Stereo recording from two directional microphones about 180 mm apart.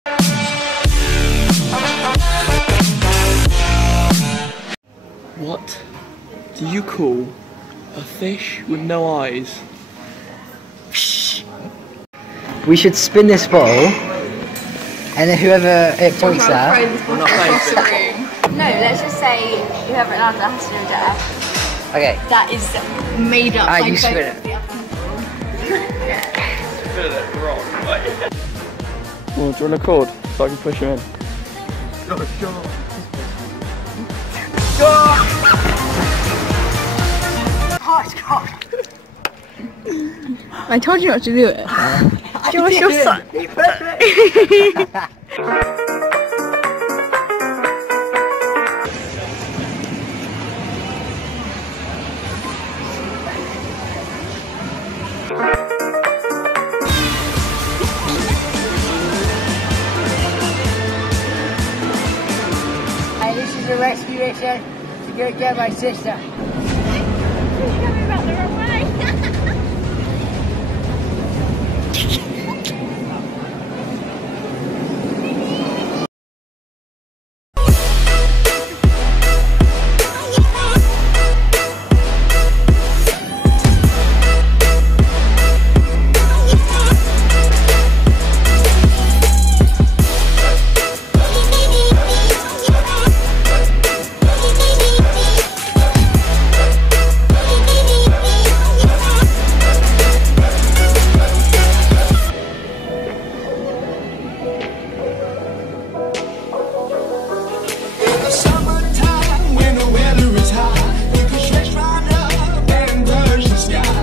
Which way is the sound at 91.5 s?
Centre (ahead or behind).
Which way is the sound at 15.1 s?
15° left (ahead or behind).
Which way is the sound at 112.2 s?
Centre (ahead or behind).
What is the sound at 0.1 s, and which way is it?
Music, centre (ahead or behind).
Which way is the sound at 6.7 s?
10° left (ahead or behind).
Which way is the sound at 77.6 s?
Centre (ahead or behind).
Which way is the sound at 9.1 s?
5° left (ahead or behind).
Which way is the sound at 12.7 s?
Centre (ahead or behind).